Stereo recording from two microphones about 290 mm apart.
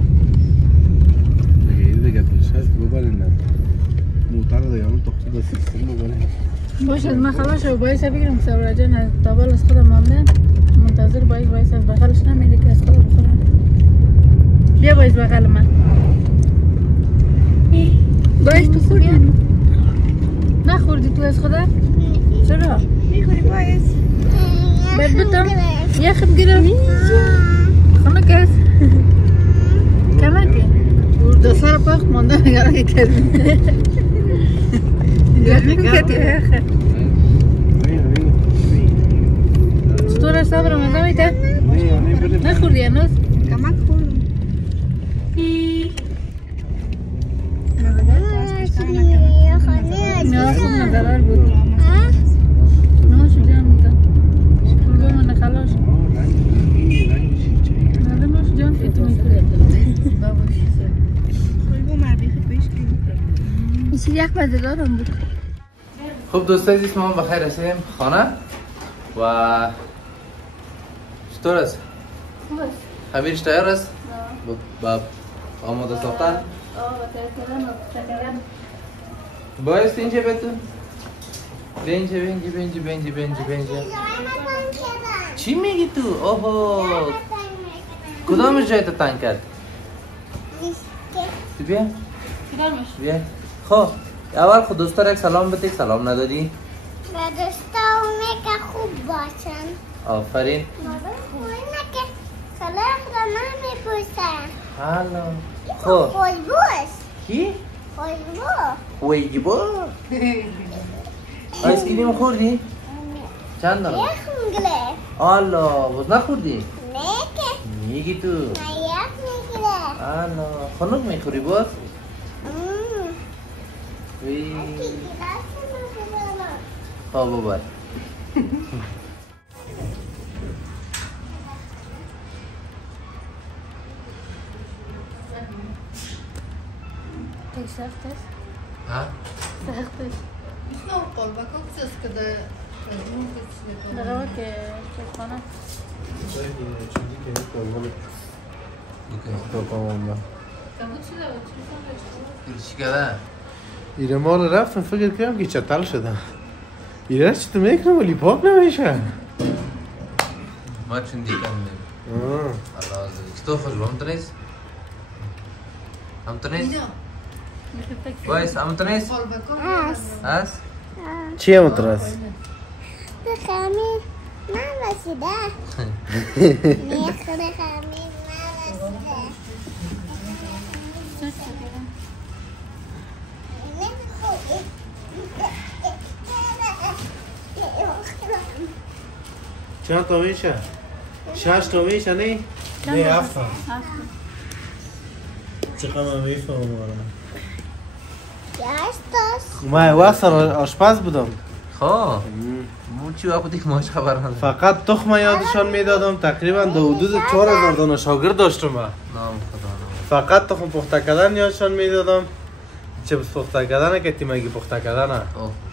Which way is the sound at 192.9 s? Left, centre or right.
Centre.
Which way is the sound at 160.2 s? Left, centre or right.
Centre.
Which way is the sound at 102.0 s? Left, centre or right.
Centre.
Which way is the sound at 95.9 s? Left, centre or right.
Centre.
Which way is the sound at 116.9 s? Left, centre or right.
Centre.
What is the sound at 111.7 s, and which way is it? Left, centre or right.
Speech, centre.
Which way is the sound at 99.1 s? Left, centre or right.
Centre.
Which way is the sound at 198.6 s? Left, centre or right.
Centre.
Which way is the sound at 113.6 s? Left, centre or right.
Centre.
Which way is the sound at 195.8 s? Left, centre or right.
Right.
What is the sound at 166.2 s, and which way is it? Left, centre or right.
Speech, centre.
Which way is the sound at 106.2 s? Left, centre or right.
Centre.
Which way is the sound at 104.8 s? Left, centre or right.
Centre.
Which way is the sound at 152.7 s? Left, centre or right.
Centre.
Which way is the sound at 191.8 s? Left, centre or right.
Right.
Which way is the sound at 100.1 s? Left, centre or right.
Centre.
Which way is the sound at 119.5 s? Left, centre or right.
Centre.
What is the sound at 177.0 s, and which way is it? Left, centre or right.
A man's voice, right.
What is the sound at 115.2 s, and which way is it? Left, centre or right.
Speech, centre.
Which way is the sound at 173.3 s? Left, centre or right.
Centre.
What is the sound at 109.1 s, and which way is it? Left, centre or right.
Speech, centre.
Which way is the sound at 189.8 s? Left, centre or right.
Right.